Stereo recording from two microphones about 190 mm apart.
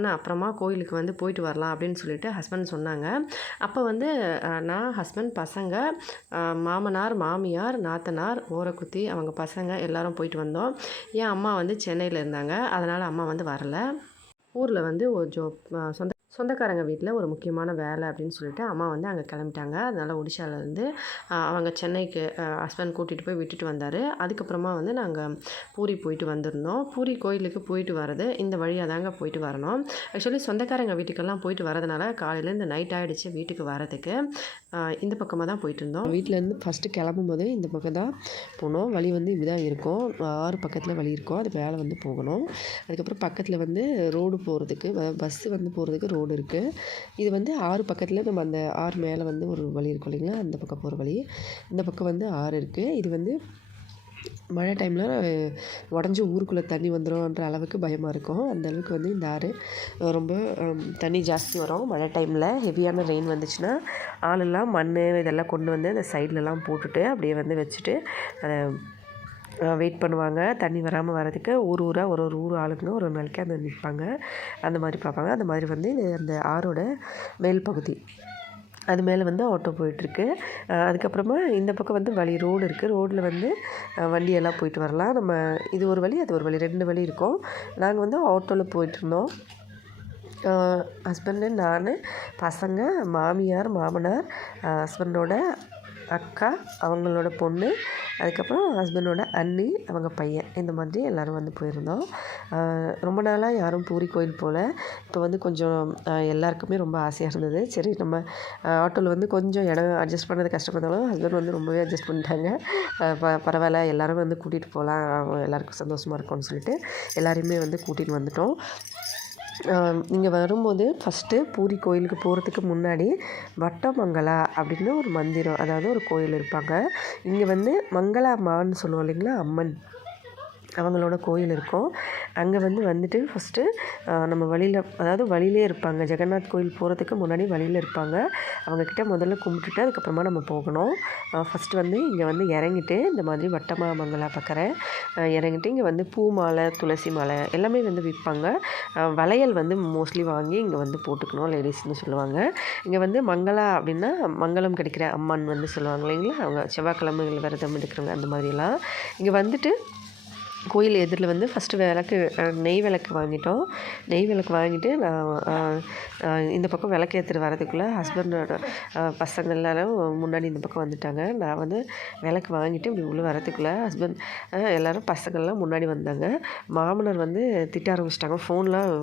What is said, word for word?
அப்புறமா கோயிலுக்கு வந்து போயிட்டு வரலாம் அப்படின்னு சொல்லிட்டு ஹஸ்பண்ட் சொன்னாங்க. அப்போ வந்து நான், ஹஸ்பண்ட், பசங்க, மாமனார், மாமியார், நாத்தனார், ஓரக்குத்தி, அவங்க பசங்க எல்லோரும் போயிட்டு வந்தோம். என் அம்மா வந்து சென்னையில் இருந்தாங்க, அதனால் அம்மா வந்து வரலை. ஊரில் வந்து ஒரு ஜோ சொந்த சொந்தக்காரங்க வீட்டில் ஒரு முக்கியமான வேலை அப்படின்னு சொல்லிட்டு அம்மா வந்து அங்கே கிளம்பிட்டாங்க. அதனால் ஒடிஷாவிலேருந்து அவங்க சென்னைக்கு ஹஸ்பண்ட் கூட்டிகிட்டு போய் விட்டுட்டு வந்தார். அதுக்கப்புறமா வந்து நாங்கள் பூரி போயிட்டு வந்திருந்தோம். பூரி கோயிலுக்கு போயிட்டு வர்றது இந்த வழியாக தாங்க போயிட்டு வரணும். ஆக்சுவலி சொந்தக்காரங்க வீட்டுக்கெல்லாம் போயிட்டு வரதுனால காலையில் இந்த நைட் ஆகிடுச்சு வீட்டுக்கு வரதுக்கு. இந்த பக்கமாக தான் போயிட்டு இருந்தோம். வீட்டிலேருந்து ஃபஸ்ட்டு கிளம்பும் போது இந்த பக்கம் தான் போனோம். வழி வந்து இப்படி தான் இருக்கும், ஆறு பக்கத்தில் வழி இருக்கும், அது மேலே வந்து போகணும். அதுக்கப்புறம் பக்கத்தில் வந்து ரோடு போகிறதுக்கு, பஸ்ஸு வந்து போகிறதுக்கு ரோடு இருக்குது. இது வந்து ஆறு பக்கத்தில் நம்ம அந்த ஆறு மேலே வந்து ஒரு வழி இருக்கும் இல்லைங்களா, அந்த பக்கம் போகிற வழி. இந்த பக்கம் வந்து ஆறு இருக்குது. இது வந்து மழை டைமில் உடஞ்சி ஊருக்குள்ளே தண்ணி வந்துடும்ன்ற அளவுக்கு பயமாக இருக்கும். அந்த அளவுக்கு வந்து இந்த ஆறு ரொம்ப தண்ணி ஜாஸ்தி வரும். மழை டைமில் ஹெவியான ரெயின் வந்துச்சுன்னா ஆளெல்லாம் மண் இதெல்லாம் கொண்டு வந்து அந்த சைட்லலாம் போட்டுட்டு அப்படியே வந்து வச்சுட்டு அதை வெயிட் பண்ணுவாங்க தண்ணி வராமல் வரதுக்கு. ஒரு ஊராக ஒரு ஒரு ஊர் ஆளுங்க ஒரு நாளைக்கு அந்த நிற்பாங்க, அந்த மாதிரி பார்ப்பாங்க. அந்த மாதிரி வந்து அந்த ஆறோட மேல் பகுதி அது மேலே வந்து ஆட்டோ போயிட்டுருக்கு. அதுக்கப்புறமா இந்த பக்கம் வந்து வழி ரோடு இருக்குது. ரோட்டில் வந்து வண்டியெல்லாம் போயிட்டு வரலாம். நம்ம இது ஒரு வழி, அது ஒரு வழி, ரெண்டு வழி இருக்கும். நாங்கள் வந்து ஆட்டோவில் போயிட்டுருந்தோம். ஹஸ்பண்டு, நான், பசங்க, மாமியார், மாமனார், ஹஸ்பண்டோட அக்கா, அவங்களோட பொண்ணு, அதுக்கப்புறம் ஹஸ்பண்டோட அண்ணி, அவங்க பையன், இந்த மாதிரி எல்லோரும் வந்து போயிருந்தோம். ரொம்ப நாளாக யாரும் பூரி கோயில் போல். இப்போ வந்து கொஞ்சம் எல்லாருக்குமே ரொம்ப ஆசையாக இருந்தது. சரி, நம்ம ஆட்டோவில் வந்து கொஞ்சம் இடம் அட்ஜஸ்ட் பண்ணது கஷ்டப்பட்டாலும் ஹஸ்பண்ட் வந்து ரொம்பவே அட்ஜஸ்ட் பண்ணிட்டாங்க. ப பரவாயில்ல எல்லாரும் வந்து கூட்டிகிட்டு போகலாம், எல்லாருக்கும் சந்தோஷமாக இருக்கும்னு சொல்லிட்டு எல்லாரையுமே வந்து கூட்டிகிட்டு வந்துட்டோம். இங்கே வரும்போது ஃபஸ்ட்டு பூரி கோயிலுக்கு போகிறதுக்கு முன்னாடி வட்டமங்கலா அப்படின்னு ஒரு மந்திரம், அதாவது ஒரு கோயில் இருப்பாங்க. இங்கே வந்து மங்களாம்மான்னு சொல்லுவோம் இல்லைங்களா, அம்மன், அவங்களோட கோயில் இருக்கும். அங்கே வந்து வந்துட்டு ஃபஸ்ட்டு நம்ம வழியில், அதாவது வழியிலே இருப்பாங்க. ஜெகநாத் கோயில் போகிறதுக்கு முன்னாடி வழியில் இருப்பாங்க. அவங்கக்கிட்ட முதல்ல கும்பிட்டுட்டு அதுக்கப்புறமா நம்ம போகணும். ஃபஸ்ட்டு வந்து இங்கே வந்து இறங்கிட்டு இந்த மாதிரி வட்டமா மங்களா பக்கரை இறங்கிட்டு இங்கே வந்து பூ மாலை, துளசி மாலை எல்லாமே வந்து விற்பாங்க. வளையல் வந்து மோஸ்ட்லி வாங்கி இங்கே வந்து போட்டுக்கணும் லேடிஸ்னு சொல்லுவாங்க. இங்கே வந்து மங்களா அப்படின்னா மங்களம் கிடைக்கிற அம்மன் வந்து சொல்லுவாங்க இல்லைங்களா, அவங்க செவ்வாய்க்கிழமைகள் விரதம் எடுக்கிறவங்க அந்த மாதிரிலாம். இங்கே வந்துட்டு கோயில் எதிரில் வந்து ஃபஸ்ட்டு விளக்கு, நெய் விளக்கு வாங்கிட்டோம். நெய் விளக்கு வாங்கிட்டு நான் இந்த பக்கம் விளக்கு ஏற்றிட்டு வரதுக்குள்ளே ஹஸ்பண்டோட பசங்க எல்லோரும் முன்னாடி இந்த பக்கம் வந்துட்டாங்க. நான் வந்து விளக்கு வாங்கிட்டு இப்படி உள்ளே வரதுக்குள்ளே ஹஸ்பண்ட் எல்லோரும் பசங்கள்லாம் முன்னாடி வந்தாங்க. மாமனார் வந்து திட்ட ஆரம்பிச்சிட்டாங்க, ஃபோன்லாம்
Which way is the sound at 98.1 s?
15° left (ahead or behind).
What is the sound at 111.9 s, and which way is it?
A woman's voice, 20° left (ahead or behind).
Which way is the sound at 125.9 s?
15° left (ahead or behind).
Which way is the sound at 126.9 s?
Centre (ahead or behind).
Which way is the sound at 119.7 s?
20° left (ahead or behind).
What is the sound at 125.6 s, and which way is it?
Speech, centre (ahead or behind).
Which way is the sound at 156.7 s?
5° left (ahead or behind).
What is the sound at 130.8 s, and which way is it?
A woman's voice, 5° left (ahead or behind).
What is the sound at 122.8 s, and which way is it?
A woman's voice, 15° left (ahead or behind).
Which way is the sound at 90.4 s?
15° left (ahead or behind).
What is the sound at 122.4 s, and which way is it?
Speech, 5° left (ahead or behind).